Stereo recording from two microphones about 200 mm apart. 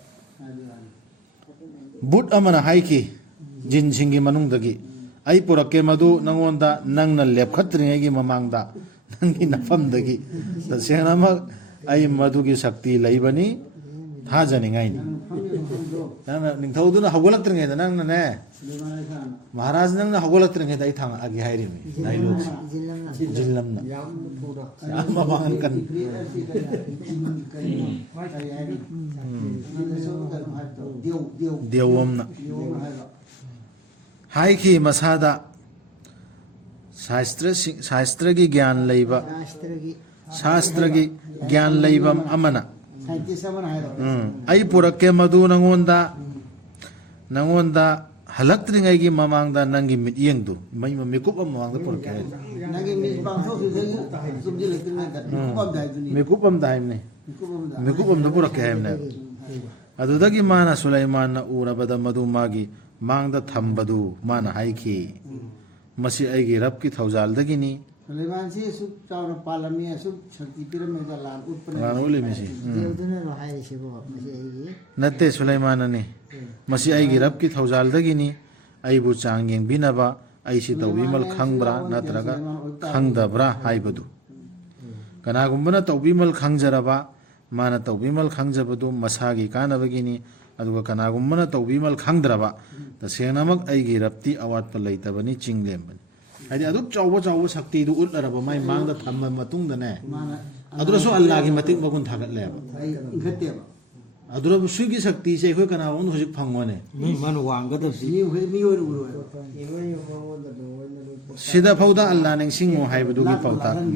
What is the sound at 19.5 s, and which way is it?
A man's voice, 45° right (ahead or behind).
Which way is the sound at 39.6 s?
40° right (ahead or behind).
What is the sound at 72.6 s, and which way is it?
Speech, 40° right (ahead or behind).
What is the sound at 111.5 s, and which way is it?
A man's voice, 50° right (ahead or behind).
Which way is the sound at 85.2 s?
50° right (ahead or behind).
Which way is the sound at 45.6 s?
50° right (ahead or behind).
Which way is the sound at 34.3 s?
55° right (ahead or behind).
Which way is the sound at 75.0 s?
50° right (ahead or behind).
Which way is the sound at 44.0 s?
55° right (ahead or behind).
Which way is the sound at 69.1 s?
10° right (ahead or behind).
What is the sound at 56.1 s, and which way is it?
A man's voice, 55° right (ahead or behind).